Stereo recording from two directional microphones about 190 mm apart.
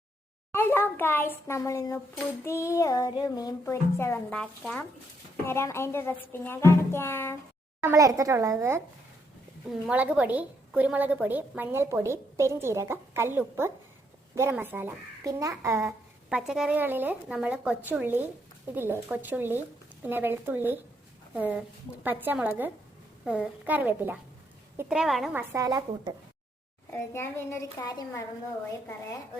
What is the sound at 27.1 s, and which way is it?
A woman's voice, 15° left (ahead or behind).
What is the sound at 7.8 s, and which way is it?
A woman's voice, 15° right (ahead or behind).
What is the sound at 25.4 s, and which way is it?
A woman's voice, 20° right (ahead or behind).